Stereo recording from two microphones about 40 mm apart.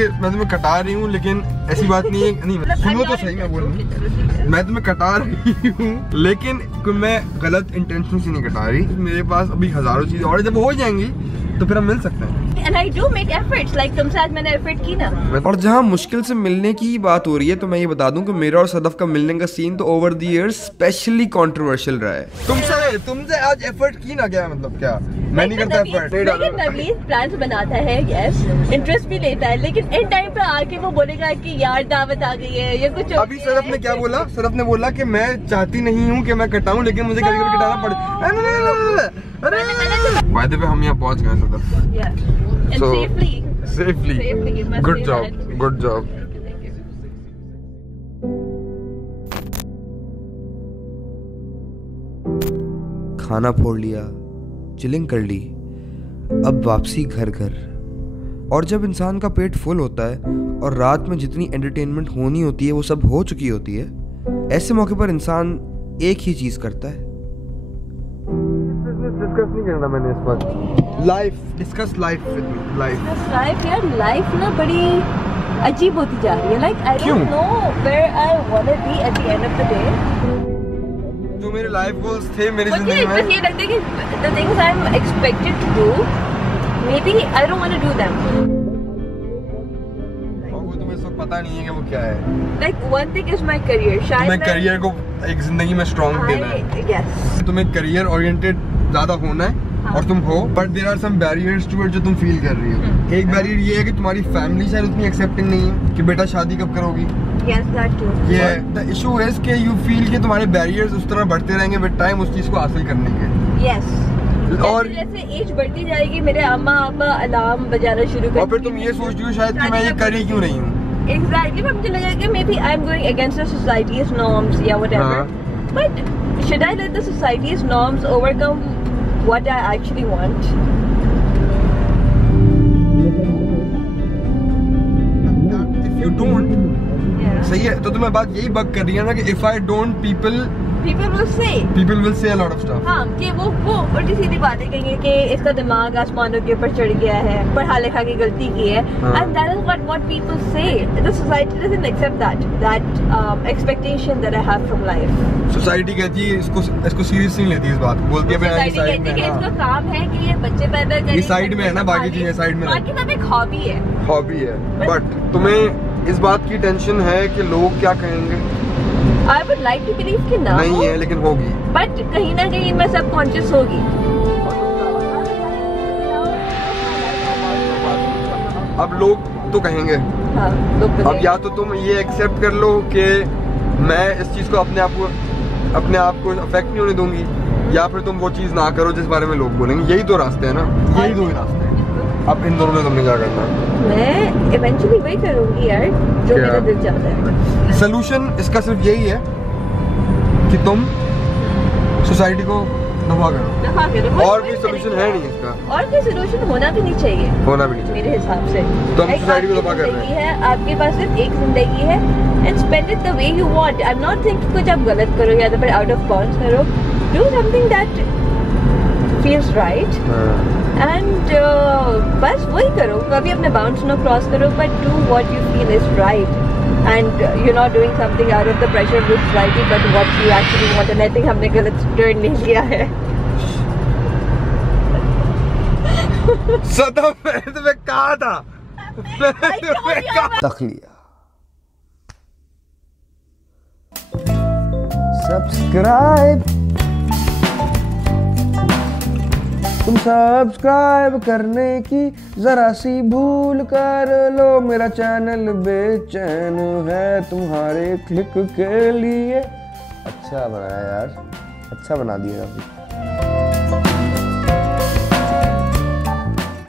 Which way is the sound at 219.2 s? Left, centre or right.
Centre.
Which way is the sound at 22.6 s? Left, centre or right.
Centre.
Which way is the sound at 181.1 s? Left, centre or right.
Centre.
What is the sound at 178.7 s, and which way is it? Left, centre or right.
Speech, left.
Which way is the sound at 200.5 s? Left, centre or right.
Centre.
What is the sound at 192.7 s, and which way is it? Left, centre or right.
Speech, left.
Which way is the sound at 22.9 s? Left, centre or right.
Centre.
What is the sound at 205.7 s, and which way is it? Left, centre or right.
Speech, centre.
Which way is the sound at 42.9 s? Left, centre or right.
Centre.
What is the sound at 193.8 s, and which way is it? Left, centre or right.
Speech, centre.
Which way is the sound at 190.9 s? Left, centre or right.
Centre.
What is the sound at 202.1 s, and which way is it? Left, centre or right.
Speech, centre.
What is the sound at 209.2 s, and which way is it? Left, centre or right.
Speech, centre.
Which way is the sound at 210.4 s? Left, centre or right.
Centre.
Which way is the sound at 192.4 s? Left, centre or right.
Centre.